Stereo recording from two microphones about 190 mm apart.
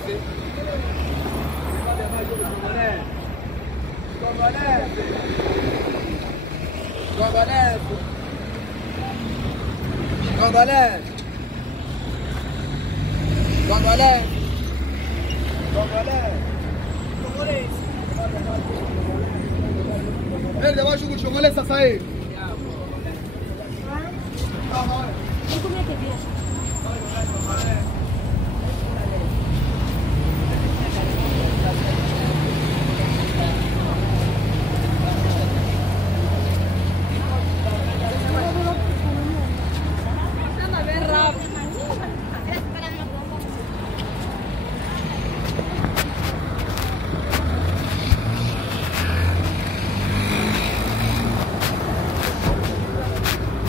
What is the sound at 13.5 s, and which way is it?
Vehicle, 50° right (ahead or behind).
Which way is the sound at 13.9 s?
30° right (ahead or behind).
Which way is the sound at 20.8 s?
70° right (ahead or behind).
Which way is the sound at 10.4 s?
60° right (ahead or behind).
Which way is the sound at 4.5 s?
65° right (ahead or behind).